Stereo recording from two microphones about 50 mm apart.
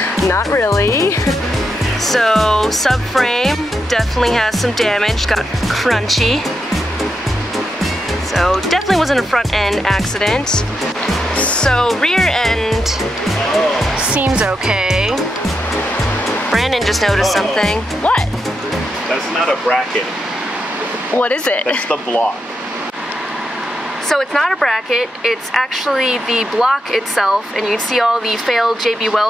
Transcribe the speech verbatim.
Not really. So subframe definitely has some damage, got crunchy. So definitely wasn't a front end accident. So rear end seems okay. Brandon just noticed oh. something. What? That's not a bracket. What is it? That's the block. So it's not a bracket, it's actually the block itself, and you can see all the failed J B Weld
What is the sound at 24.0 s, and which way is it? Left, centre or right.
Speech, centre.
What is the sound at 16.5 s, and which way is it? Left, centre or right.
Speech, centre.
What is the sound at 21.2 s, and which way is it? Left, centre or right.
Speech, left.